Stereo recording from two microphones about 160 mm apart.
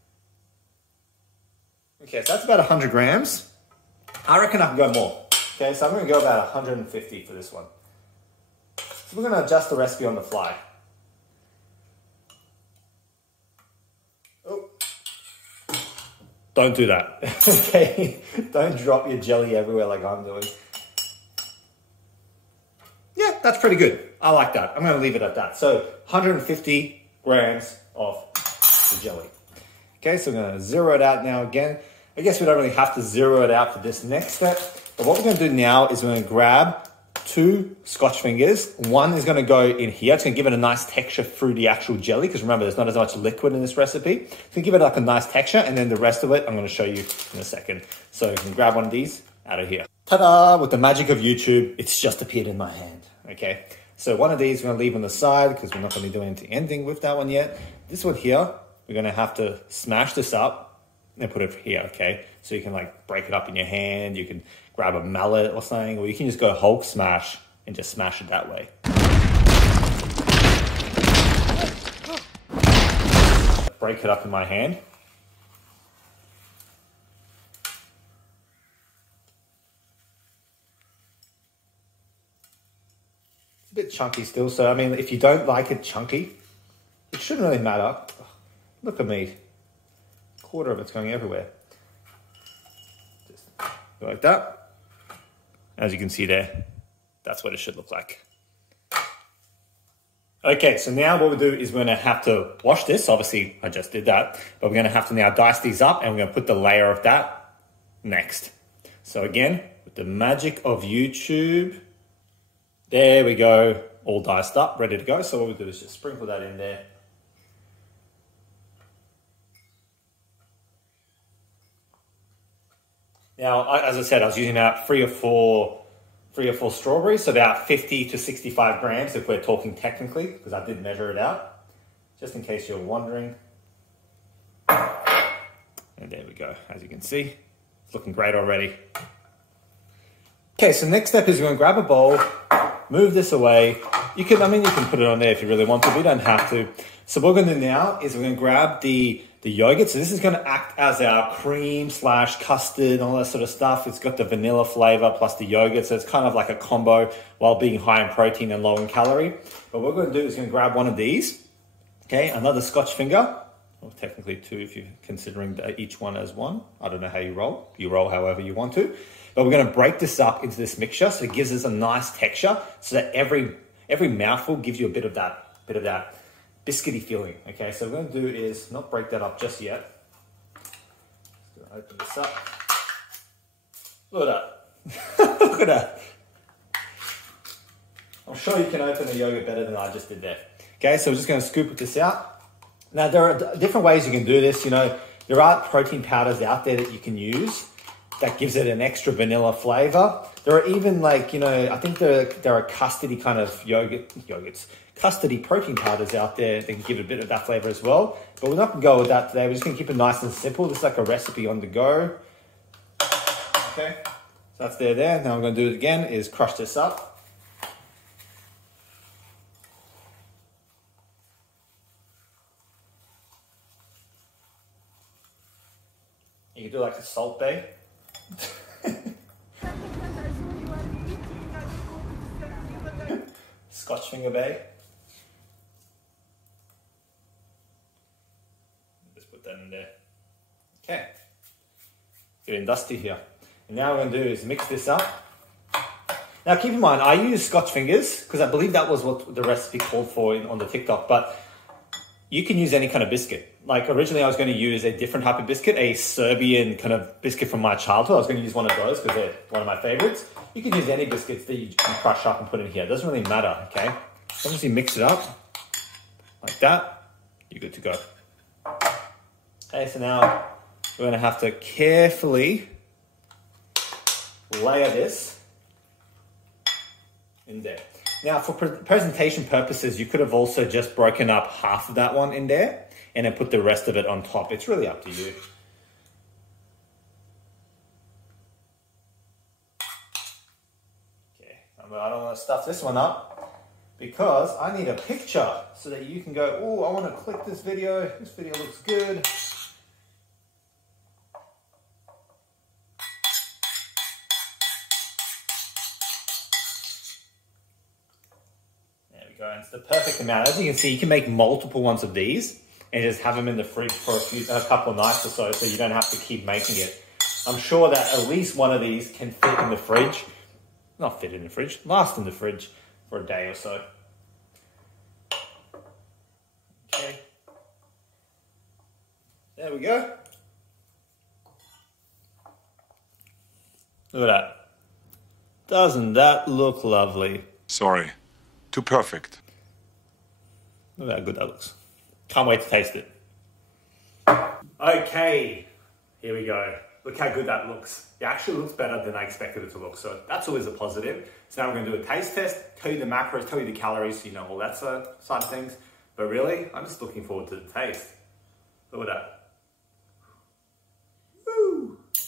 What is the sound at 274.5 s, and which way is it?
Speech, 40° left (ahead or behind).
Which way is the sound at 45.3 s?
40° left (ahead or behind).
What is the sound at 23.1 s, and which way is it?
Speech, 90° left.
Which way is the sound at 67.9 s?
40° left (ahead or behind).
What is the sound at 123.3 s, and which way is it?
Speech, 35° left (ahead or behind).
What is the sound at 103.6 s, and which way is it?
Speech, 70° left (ahead or behind).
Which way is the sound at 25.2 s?
40° left (ahead or behind).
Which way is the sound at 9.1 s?
25° left (ahead or behind).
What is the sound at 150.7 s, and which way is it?
Speech, 55° left (ahead or behind).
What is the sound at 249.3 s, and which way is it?
Speech, 40° left (ahead or behind).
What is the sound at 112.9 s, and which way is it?
Speech, 35° left (ahead or behind).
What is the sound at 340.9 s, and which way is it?
A man's voice, 50° left (ahead or behind).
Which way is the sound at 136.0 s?
50° left (ahead or behind).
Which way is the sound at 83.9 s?
35° left (ahead or behind).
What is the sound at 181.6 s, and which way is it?
Stir, 40° left (ahead or behind).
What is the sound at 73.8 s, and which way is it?
Speech, 35° left (ahead or behind).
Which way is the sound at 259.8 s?
30° left (ahead or behind).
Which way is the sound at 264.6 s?
65° left (ahead or behind).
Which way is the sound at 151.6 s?
40° left (ahead or behind).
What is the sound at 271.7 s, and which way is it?
Speech, 75° left (ahead or behind).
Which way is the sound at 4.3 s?
85° left.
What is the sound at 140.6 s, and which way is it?
Speech, 25° left (ahead or behind).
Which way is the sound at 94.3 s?
75° left (ahead or behind).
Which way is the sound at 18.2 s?
30° left (ahead or behind).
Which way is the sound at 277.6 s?
40° left (ahead or behind).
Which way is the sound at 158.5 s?
40° left (ahead or behind).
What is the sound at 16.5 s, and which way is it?
Speech, 50° left (ahead or behind).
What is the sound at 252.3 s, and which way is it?
Speech, 40° left (ahead or behind).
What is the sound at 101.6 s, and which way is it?
Speech, 45° left (ahead or behind).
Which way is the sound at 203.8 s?
40° left (ahead or behind).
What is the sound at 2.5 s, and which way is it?
Cutlery, 75° left (ahead or behind).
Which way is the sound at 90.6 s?
35° left (ahead or behind).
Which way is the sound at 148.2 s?
55° left (ahead or behind).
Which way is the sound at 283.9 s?
50° left (ahead or behind).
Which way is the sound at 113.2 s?
40° left (ahead or behind).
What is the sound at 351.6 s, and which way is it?
Speech, 15° left (ahead or behind).